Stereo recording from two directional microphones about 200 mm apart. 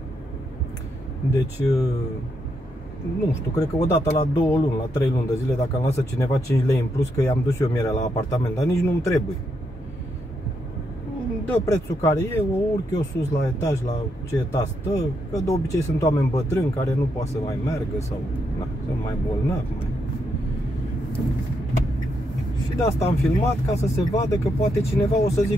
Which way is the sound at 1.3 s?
15° left (ahead or behind).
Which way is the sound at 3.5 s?
15° left (ahead or behind).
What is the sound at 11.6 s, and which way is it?
Speech, 15° left (ahead or behind).